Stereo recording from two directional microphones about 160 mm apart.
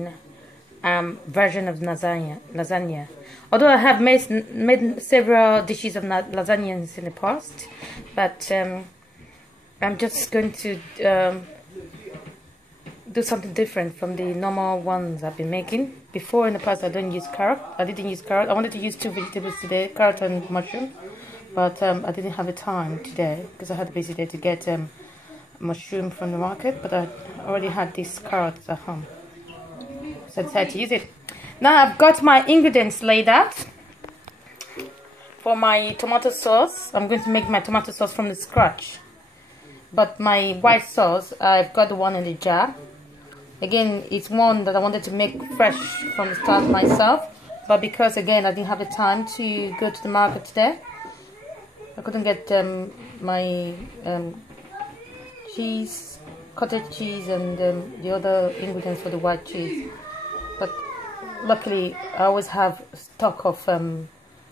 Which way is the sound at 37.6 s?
5° left (ahead or behind).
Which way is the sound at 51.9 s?
20° left (ahead or behind).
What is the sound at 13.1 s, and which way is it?
A woman's voice, centre (ahead or behind).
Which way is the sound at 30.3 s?
5° left (ahead or behind).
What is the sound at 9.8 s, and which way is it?
A woman's voice, 5° left (ahead or behind).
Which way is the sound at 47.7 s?
10° left (ahead or behind).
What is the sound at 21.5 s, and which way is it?
A woman's voice, 15° left (ahead or behind).